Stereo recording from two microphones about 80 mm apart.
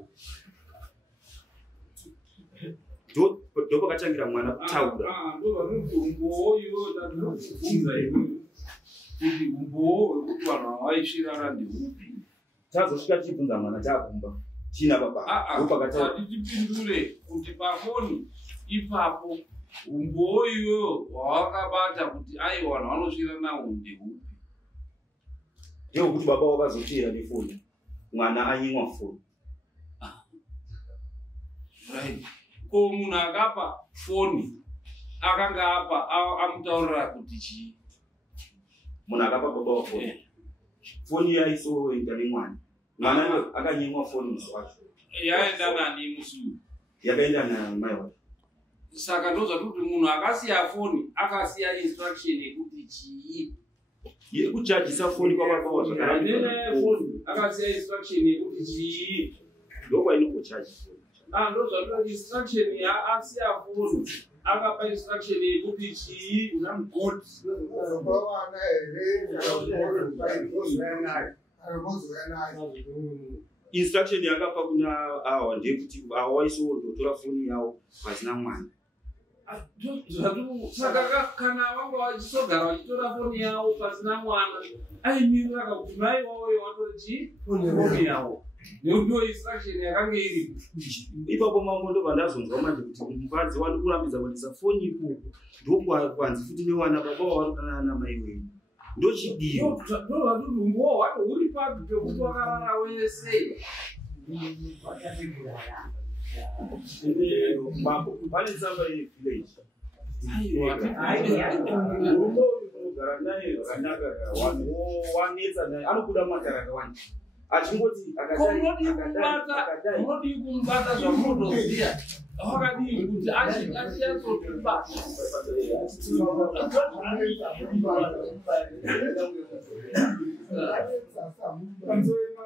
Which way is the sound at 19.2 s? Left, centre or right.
Centre.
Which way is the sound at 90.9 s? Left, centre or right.
Centre.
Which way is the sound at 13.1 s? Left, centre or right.
Left.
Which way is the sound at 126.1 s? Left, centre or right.
Centre.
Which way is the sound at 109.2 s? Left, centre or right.
Left.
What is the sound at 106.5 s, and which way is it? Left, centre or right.
Speech, centre.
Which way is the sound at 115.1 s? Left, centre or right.
Left.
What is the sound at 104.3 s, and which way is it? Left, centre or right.
A man's voice, centre.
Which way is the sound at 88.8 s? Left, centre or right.
Right.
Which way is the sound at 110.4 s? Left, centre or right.
Centre.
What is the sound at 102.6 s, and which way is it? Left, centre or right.
A man's voice, right.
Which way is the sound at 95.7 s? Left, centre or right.
Centre.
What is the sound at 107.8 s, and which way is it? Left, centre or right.
A man's voice, left.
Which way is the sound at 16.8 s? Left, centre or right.
Centre.